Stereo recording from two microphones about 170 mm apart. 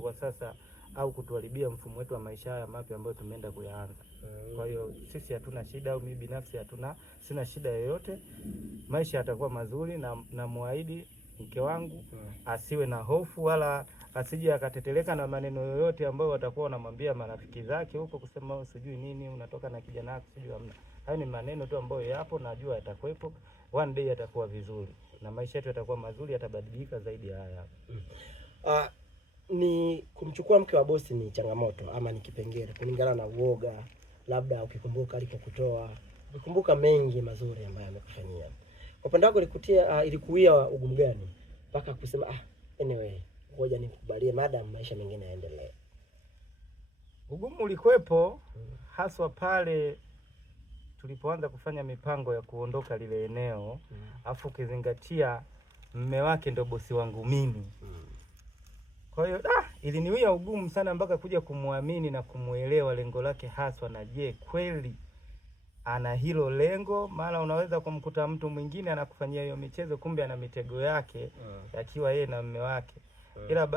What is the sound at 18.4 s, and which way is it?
Speech, 15° right (ahead or behind).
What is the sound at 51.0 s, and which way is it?
Speech, 15° right (ahead or behind).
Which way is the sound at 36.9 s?
40° right (ahead or behind).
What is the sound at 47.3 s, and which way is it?
Speech, 15° right (ahead or behind).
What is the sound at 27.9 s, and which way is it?
A man's voice, 40° right (ahead or behind).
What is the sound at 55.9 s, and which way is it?
Speech, 15° right (ahead or behind).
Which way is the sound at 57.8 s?
40° right (ahead or behind).